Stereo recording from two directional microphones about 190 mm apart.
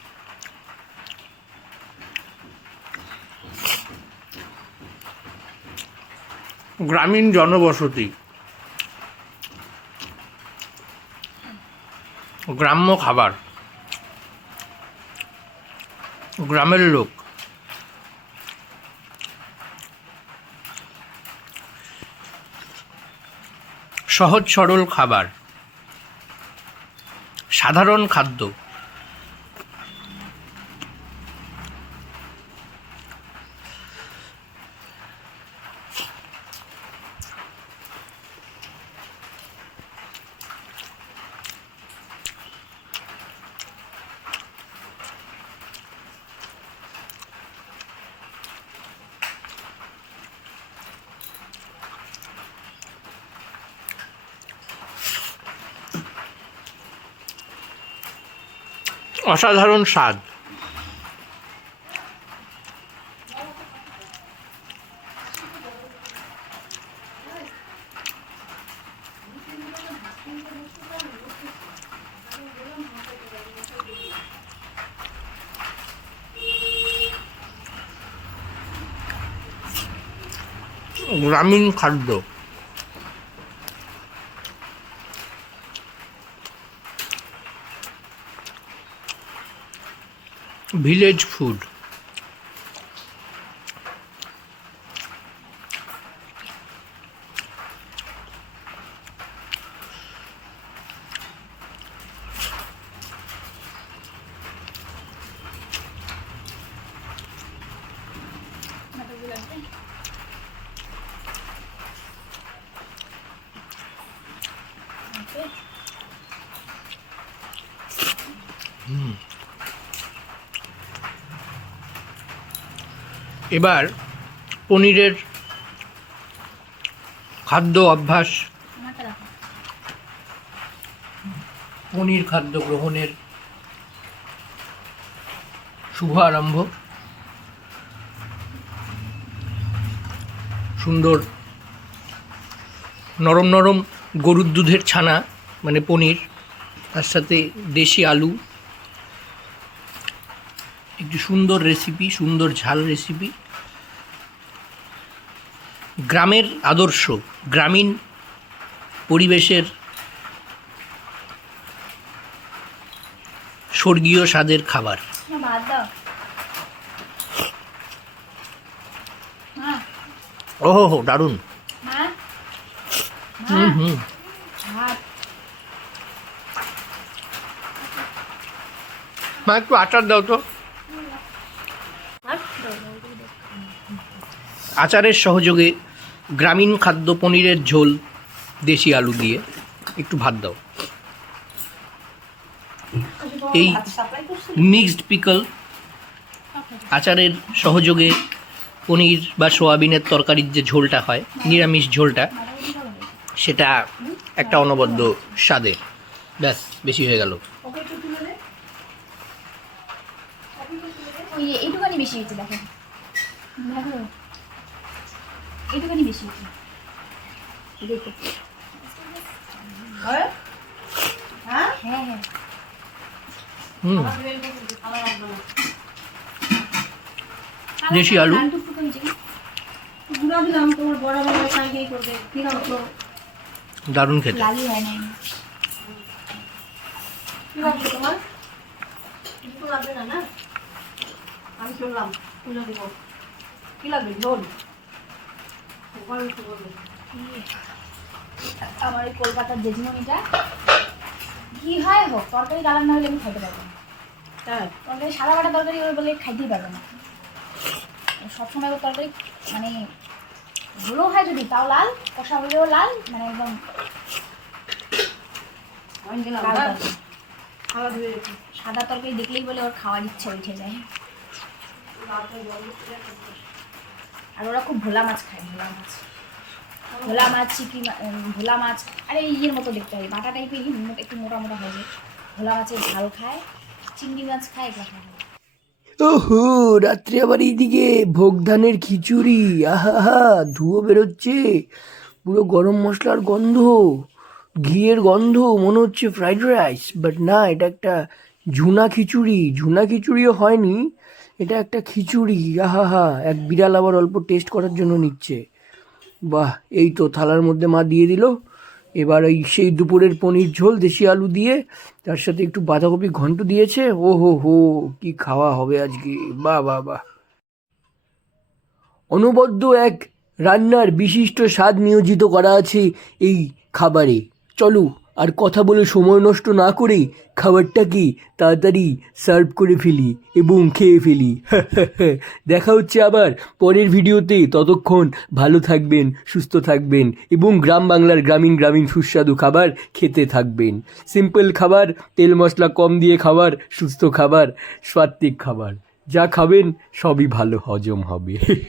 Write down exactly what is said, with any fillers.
গ্রামীণ জনবসতি, গ্রাম্য খাবার, গ্রামের লোক, সহজ সরল খাবার, সাধারণ খাদ্য, অসাধারণ স্বাদ, গ্রামীণ খাদ্য, ভিলেজ ফুড, এবার পনিরের খাদ্য অভ্যাস, পনির খাদ্য গ্রহণের শুভ আরম্ভ। সুন্দর নরম নরম গরুর দুধের ছানা মানে পনির, তার সাথে দেশি আলু, একটি সুন্দর রেসিপি, সুন্দর ঝাল রেসিপি, গ্রামের আদর্শ, গ্রামীণ পরিবেশের স্বর্গীয় স্বাদের খাবার। ওহো হো, দারুণ। হুম হুম মা, একটু আচার দাও তো। আচারের সহযোগে গ্রামীণ খাদ্য পনিরের ঝোল দেশি আলু দিয়ে, একটু ভাত দাও। এই মিক্সড পিকল আচারের সহযোগে পনির বা সোয়াবিনের তরকারির যে ঝোলটা হয়, নিরামিষ ঝোলটা, সেটা একটা অনবদ্য স্বাদের। ব্যাস, বেশি হয়ে গেল। এইটুখানি বেশি হয়েছে, দেখো দেখো এইটুখানি বেশি হয়েছে, দেখো। হ্যাঁ হ্যাঁ হ্যাঁ হুম দেশি আলু দারুণ খেতে। আমি শুনলাম তুলে দিব, কি লাগবে ঝোল? আমার এই কলকাতার জেজমনিটা ঘি হয় হোক, তরকারি কালার না হলে আমি খাইতে পারবো না। হ্যাঁ, তরকারি সাদা বাটা তরকারি ওর বলে খাইতেই পারবো না। সবসময় ওর তরকারি মানে ঝোলও হয় যদি, তাও লাল, কষা হলেও লাল, মানে একদম সাদা তরকারি দেখলেই বলে ওর খাওয়ার ইচ্ছা উঠে যায়। আর ওরা খুব ভোলা মাছ খায়, ভোলা মাছ ভোলা মাছ চিকি ভোলা মাছ আরে ইয়ের মতো দেখতে হয়, বাটা টাইপের একটু মোটা মোটা হয়ে যায়। ভোলা মাছের ঝাল খায়, চিংড়ি মাছ খায়, এগুলো খায়। ওহো, রাত্রে আবার এইদিকে ভোগ ধানের খিচুড়ি, আহা হা, ধুয়ো বেরোচ্ছে, পুরো গরম মশলার গন্ধ, ঘিয়ের গন্ধ, মনে হচ্ছে ফ্রাইড রাইস, বাট না, এটা একটা ঝুনা খিচুড়ি। ঝুনা খিচুড়িও হয়নি, এটা একটা খিচুড়ি। আহা হা, এক বিড়াল আবার অল্প টেস্ট করার জন্য নিচ্ছে। বাহ, এই তো থালার মধ্যে মা দিয়ে দিল। এবার ওই সেই দুপুরের পনির ঝোল দেশি আলু দিয়ে, তার সাথে একটু বাঁধাকপি ঘন্ট দিয়েছে। ও হো হো, কি খাওয়া হবে আজকে! বাহ বাহ বাহ, অনবদ্য এক রান্নার বিশিষ্ট স্বাদ নিয়োজিত করা আছে এই খাবারে। চলো আর কথা বলে সময় নষ্ট না করে খাবারটাকে তাড়াতাড়ি সার্ভ করে ফেলি এবং খেয়ে ফেলি। দেখা হচ্ছে আবার পরের ভিডিওতে। ততক্ষণ ভালো থাকবেন, সুস্থ থাকবেন এবং গ্রাম বাংলার গ্রামীণ গ্রামীণ সুস্বাদু খাবার খেতে থাকবেন। সিম্পল খাবার, তেল মশলা কম দিয়ে খাবার, সুস্থ খাবার, সাত্ত্বিক খাবার, যা খাবেন সবই ভালো হজম হবে।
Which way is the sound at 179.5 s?
20° right (ahead or behind).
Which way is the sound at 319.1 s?
10° right (ahead or behind).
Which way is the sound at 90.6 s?
5° right (ahead or behind).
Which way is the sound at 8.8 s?
5° right (ahead or behind).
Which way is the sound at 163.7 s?
5° right (ahead or behind).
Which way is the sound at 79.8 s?
35° right (ahead or behind).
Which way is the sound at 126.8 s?
5° right (ahead or behind).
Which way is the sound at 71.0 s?
10° right (ahead or behind).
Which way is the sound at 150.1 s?
5° right (ahead or behind).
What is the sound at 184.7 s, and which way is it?
Speech, 5° right (ahead or behind).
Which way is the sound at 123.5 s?
Centre (ahead or behind).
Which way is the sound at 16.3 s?
15° right (ahead or behind).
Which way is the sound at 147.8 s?
Centre (ahead or behind).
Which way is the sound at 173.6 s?
25° right (ahead or behind).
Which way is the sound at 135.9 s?
Centre (ahead or behind).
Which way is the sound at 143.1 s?
Centre (ahead or behind).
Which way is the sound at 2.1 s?
Centre (ahead or behind).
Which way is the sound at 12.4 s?
5° right (ahead or behind).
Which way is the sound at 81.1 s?
5° right (ahead or behind).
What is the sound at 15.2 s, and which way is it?
Biting, 5° right (ahead or behind).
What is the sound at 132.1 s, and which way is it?
Speech, 10° left (ahead or behind).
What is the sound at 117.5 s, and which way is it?
Dog, 30° right (ahead or behind).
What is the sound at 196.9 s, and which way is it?
A man's voice, 5° right (ahead or behind).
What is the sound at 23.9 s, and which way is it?
Speech, centre (ahead or behind).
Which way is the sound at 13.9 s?
Centre (ahead or behind).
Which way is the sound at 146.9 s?
15° right (ahead or behind).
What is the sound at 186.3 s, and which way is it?
Speech, 5° right (ahead or behind).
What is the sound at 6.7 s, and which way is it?
A man's voice, 15° right (ahead or behind).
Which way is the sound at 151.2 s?
5° right (ahead or behind).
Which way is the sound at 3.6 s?
45° right (ahead or behind).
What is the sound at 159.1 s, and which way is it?
Speech, 5° right (ahead or behind).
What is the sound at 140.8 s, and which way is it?
Speech, 10° right (ahead or behind).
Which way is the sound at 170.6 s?
10° right (ahead or behind).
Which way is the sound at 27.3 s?
5° right (ahead or behind).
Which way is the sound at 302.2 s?
15° right (ahead or behind).